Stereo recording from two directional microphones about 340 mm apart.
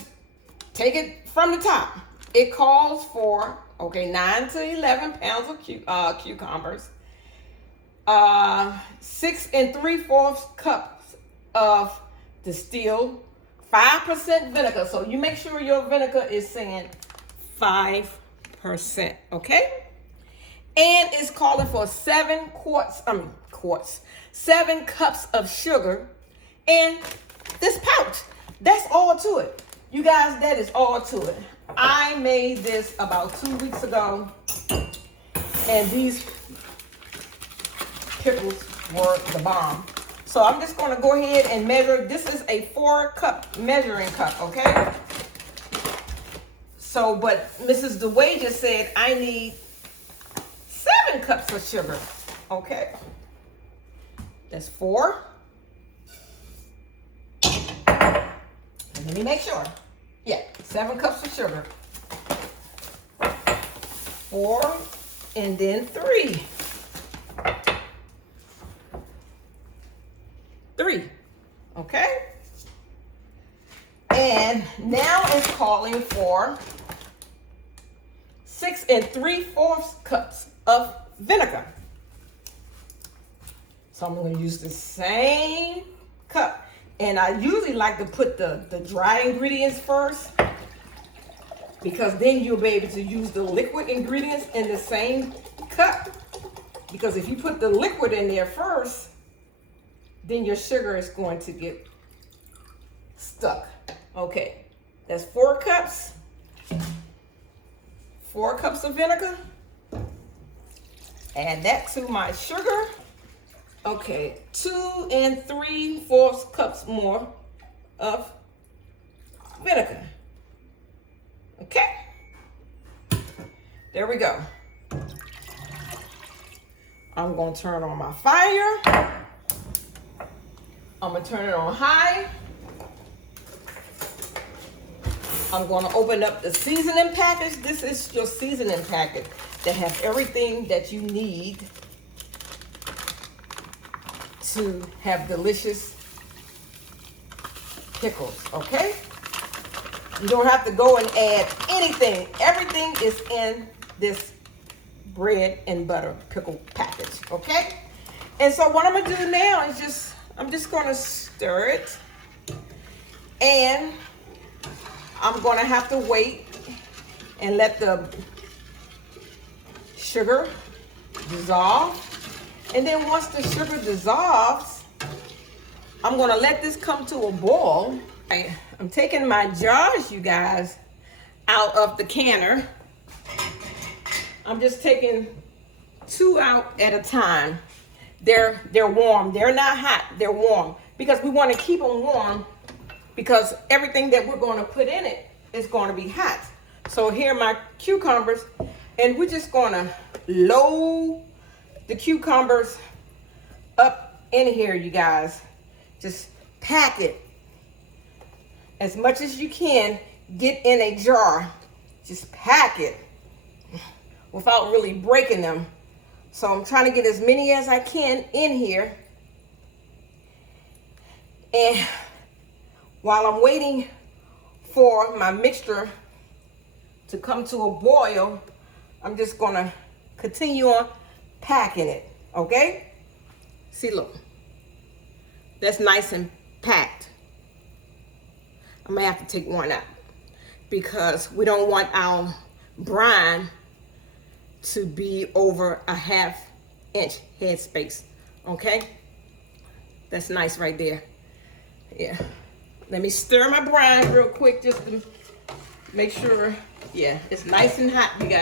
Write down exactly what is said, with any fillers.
take it from the top. It calls for, okay, nine to eleven pounds of cu uh, cucumbers, uh, six and three-fourths cups of distilled, five percent vinegar. So you make sure your vinegar is saying five percent, okay? And it's calling for seven quarts, I mean, quarts, seven cups of sugar and this pouch. That's all to it. You guys, that is all to it. I made this about two weeks ago, and these pickles were the bomb. So I'm just going to go ahead and measure. This is a four cup measuring cup, okay? So, but Missus DeWay just said I need seven cups of sugar, okay? That's four. And let me make sure. Yeah, seven cups of sugar. Four, and then three. Three, okay? And now it's calling for six and three-fourths cups of vinegar. So I'm going to use the same cup. And I usually like to put the, the dry ingredients first, because then you'll be able to use the liquid ingredients in the same cup. Because if you put the liquid in there first, then your sugar is going to get stuck. Okay, that's four cups. Four cups of vinegar. Add that to my sugar. Okay, two and three-fourths cups more of vinegar. Okay, there we go. I'm gonna turn on my fire. I'm gonna turn it on high. I'm gonna open up the seasoning package. This is your seasoning packet that has everything that you need to have delicious pickles, okay? You don't have to go and add anything. Everything is in this bread and butter pickle package, okay? And so what I'm gonna do now is just, I'm just gonna stir it, and I'm gonna have to wait and let the sugar dissolve. And then once the sugar dissolves, I'm gonna let this come to a boil. I'm taking my jars, you guys, out of the canner. I'm just taking two out at a time. They're, they're warm, they're not hot, they're warm. Because we wanna keep them warm, because everything that we're gonna put in it is gonna be hot. So here are my cucumbers, and we're just gonna load the cucumbers up in here, you guys. Just pack it as much as you can. Get in a jar. Just pack it without really breaking them. So I'm trying to get as many as I can in here. And while I'm waiting for my mixture to come to a boil, I'm just gonna continue on packing it, okay? See, look, that's nice and packed. I may have to take one out because we don't want our brine to be over a half inch head space, okay? That's nice right there. Yeah, let me stir my brine real quick just to make sure. Yeah, it's nice and hot, you guys.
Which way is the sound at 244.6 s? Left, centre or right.
Centre.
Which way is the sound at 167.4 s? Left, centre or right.
Centre.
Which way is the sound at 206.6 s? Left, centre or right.
Centre.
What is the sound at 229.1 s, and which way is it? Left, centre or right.
A woman's voice, centre.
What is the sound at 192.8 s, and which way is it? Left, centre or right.
Speech, centre.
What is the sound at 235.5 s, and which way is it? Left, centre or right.
A woman's voice, centre.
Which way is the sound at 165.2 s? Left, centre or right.
Centre.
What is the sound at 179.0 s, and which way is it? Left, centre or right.
A woman's voice, centre.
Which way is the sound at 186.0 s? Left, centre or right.
Left.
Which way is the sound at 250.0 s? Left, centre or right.
Centre.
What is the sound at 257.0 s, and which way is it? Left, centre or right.
Speech, left.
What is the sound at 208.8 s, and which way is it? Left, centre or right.
A man's voice, centre.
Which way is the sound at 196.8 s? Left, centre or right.
Centre.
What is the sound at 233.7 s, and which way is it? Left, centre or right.
Speech, centre.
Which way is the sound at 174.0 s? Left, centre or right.
Centre.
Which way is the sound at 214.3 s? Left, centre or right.
Centre.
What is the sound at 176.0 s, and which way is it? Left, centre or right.
A woman's voice, centre.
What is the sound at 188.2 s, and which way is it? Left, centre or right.
A man's voice, centre.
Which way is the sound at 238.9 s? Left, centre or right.
Centre.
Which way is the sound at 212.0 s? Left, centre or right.
Centre.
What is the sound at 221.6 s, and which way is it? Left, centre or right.
A woman's voice, centre.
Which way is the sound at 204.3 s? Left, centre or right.
Centre.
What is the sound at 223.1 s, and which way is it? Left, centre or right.
A woman's voice, centre.